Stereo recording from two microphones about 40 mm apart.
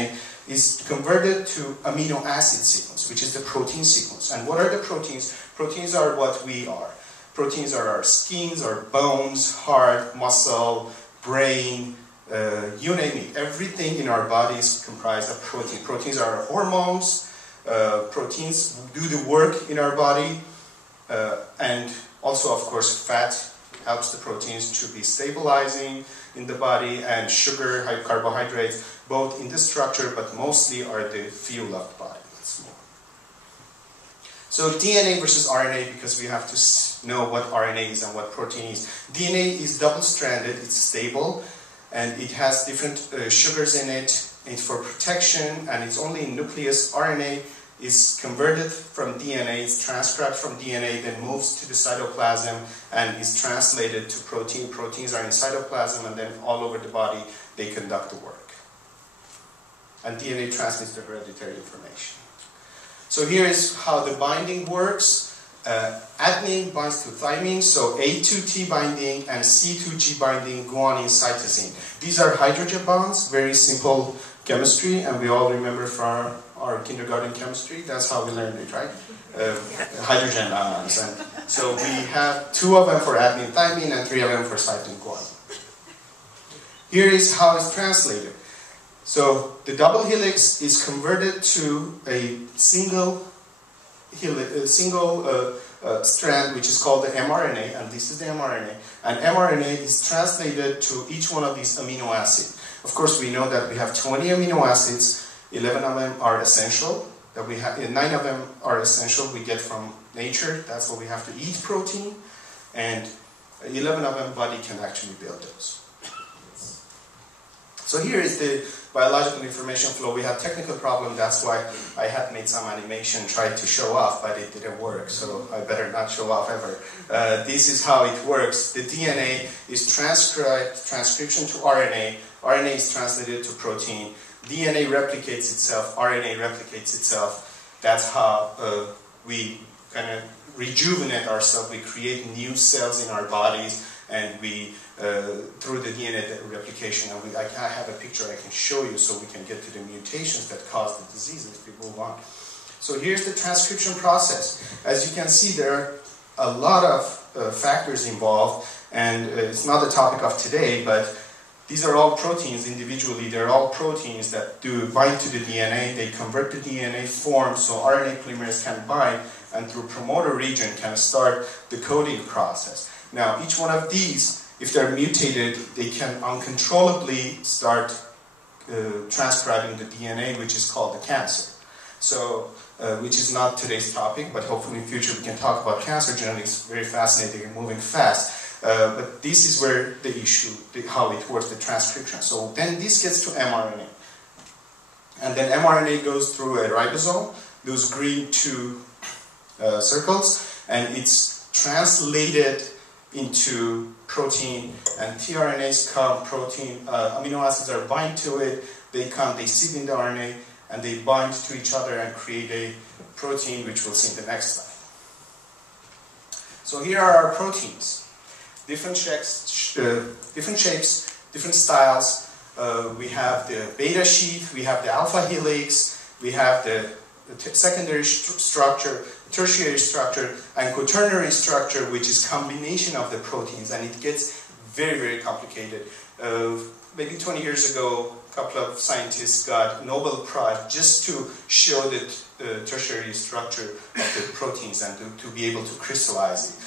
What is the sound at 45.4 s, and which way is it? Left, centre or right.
Speech, centre.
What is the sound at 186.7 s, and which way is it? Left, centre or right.
Speech, centre.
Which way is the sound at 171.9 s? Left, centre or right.
Centre.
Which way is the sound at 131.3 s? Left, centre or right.
Left.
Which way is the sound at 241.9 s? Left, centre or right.
Centre.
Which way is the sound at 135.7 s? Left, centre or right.
Centre.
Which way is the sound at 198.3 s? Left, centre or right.
Left.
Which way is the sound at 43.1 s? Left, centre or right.
Left.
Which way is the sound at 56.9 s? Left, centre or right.
Left.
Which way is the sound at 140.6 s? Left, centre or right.
Left.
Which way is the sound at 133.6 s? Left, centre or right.
Left.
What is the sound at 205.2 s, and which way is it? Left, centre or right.
Speech, centre.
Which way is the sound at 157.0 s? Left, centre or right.
Left.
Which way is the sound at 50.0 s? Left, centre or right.
Centre.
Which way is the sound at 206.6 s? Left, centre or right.
Left.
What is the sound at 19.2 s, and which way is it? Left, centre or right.
Speech, centre.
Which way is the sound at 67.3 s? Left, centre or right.
Left.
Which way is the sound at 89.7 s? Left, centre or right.
Left.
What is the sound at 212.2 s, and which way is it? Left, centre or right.
Speech, left.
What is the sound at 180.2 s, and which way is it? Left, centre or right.
Speech, left.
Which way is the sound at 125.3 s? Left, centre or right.
Centre.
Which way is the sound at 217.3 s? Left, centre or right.
Left.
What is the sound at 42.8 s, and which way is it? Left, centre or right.
Speech, centre.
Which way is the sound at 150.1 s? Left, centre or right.
Left.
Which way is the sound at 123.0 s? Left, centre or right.
Left.